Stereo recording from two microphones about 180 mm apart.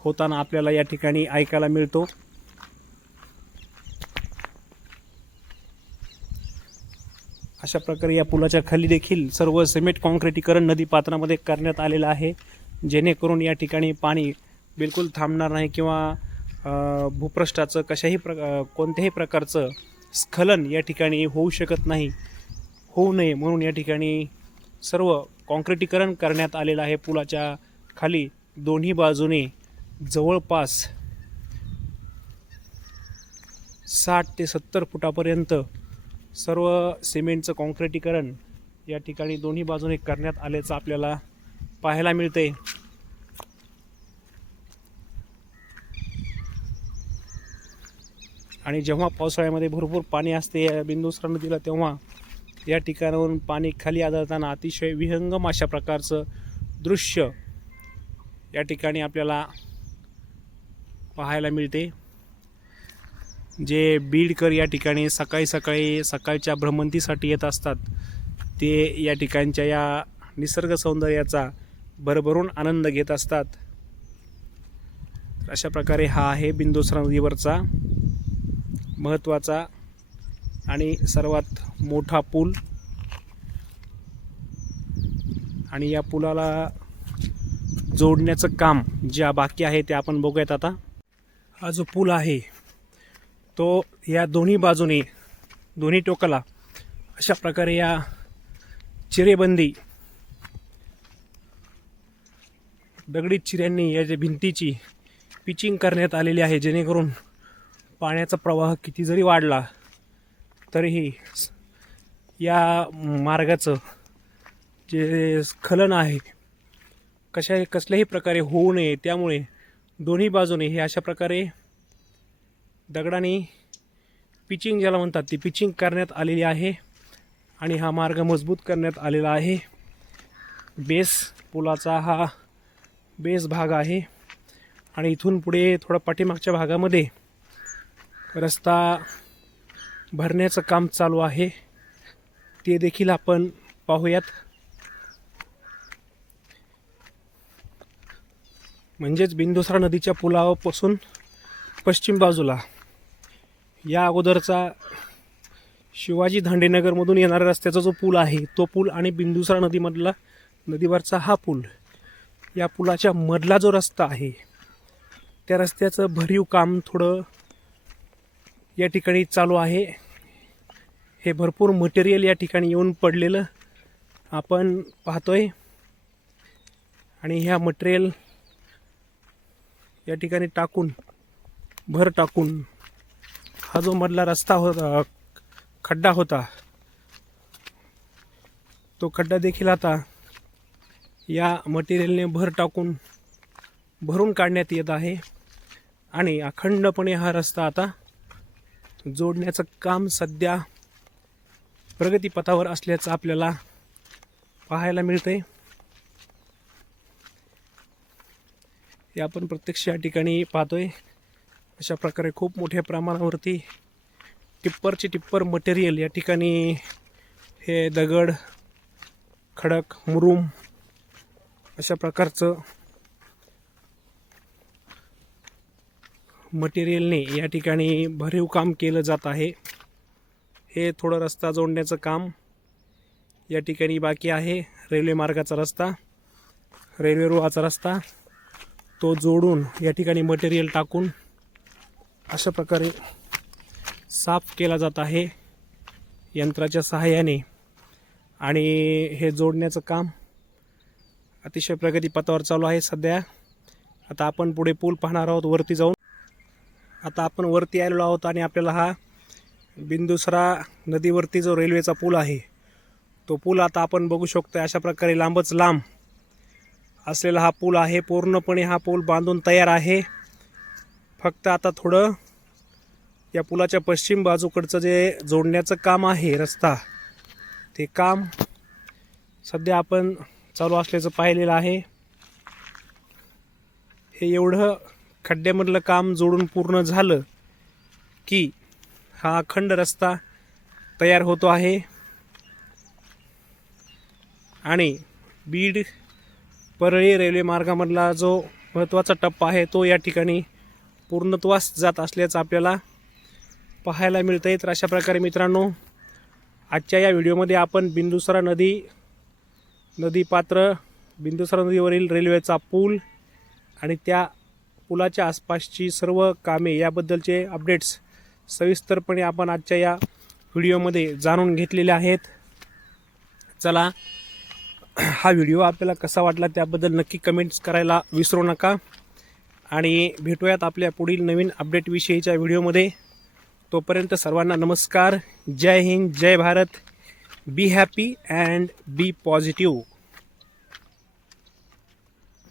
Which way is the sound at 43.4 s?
15° right (ahead or behind).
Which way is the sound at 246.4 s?
10° right (ahead or behind).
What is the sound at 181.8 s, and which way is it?
Speech, 25° right (ahead or behind).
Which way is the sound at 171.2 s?
5° left (ahead or behind).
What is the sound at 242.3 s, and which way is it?
Speech, 20° right (ahead or behind).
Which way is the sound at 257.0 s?
Centre (ahead or behind).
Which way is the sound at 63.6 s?
Centre (ahead or behind).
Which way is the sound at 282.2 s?
10° right (ahead or behind).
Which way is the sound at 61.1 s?
5° left (ahead or behind).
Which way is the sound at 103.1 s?
5° left (ahead or behind).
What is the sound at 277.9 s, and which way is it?
Speech, 5° right (ahead or behind).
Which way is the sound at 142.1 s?
Centre (ahead or behind).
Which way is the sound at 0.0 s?
5° right (ahead or behind).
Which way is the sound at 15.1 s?
Centre (ahead or behind).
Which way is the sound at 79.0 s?
5° right (ahead or behind).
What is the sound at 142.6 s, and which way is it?
Speech, 5° left (ahead or behind).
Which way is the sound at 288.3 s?
5° left (ahead or behind).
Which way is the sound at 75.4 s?
Centre (ahead or behind).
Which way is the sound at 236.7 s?
10° right (ahead or behind).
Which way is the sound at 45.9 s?
50° right (ahead or behind).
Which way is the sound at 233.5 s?
5° left (ahead or behind).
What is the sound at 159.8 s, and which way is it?
Speech, 5° left (ahead or behind).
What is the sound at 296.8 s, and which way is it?
Speech, centre (ahead or behind).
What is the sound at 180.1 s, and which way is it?
Speech, 5° right (ahead or behind).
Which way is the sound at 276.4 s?
15° right (ahead or behind).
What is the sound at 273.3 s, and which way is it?
Speech, centre (ahead or behind).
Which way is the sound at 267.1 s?
Centre (ahead or behind).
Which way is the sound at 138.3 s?
5° left (ahead or behind).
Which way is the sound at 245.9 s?
5° right (ahead or behind).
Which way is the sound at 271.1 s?
Centre (ahead or behind).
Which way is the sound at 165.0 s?
5° left (ahead or behind).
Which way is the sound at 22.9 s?
5° left (ahead or behind).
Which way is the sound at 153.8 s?
Centre (ahead or behind).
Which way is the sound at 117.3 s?
5° left (ahead or behind).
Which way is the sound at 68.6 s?
5° right (ahead or behind).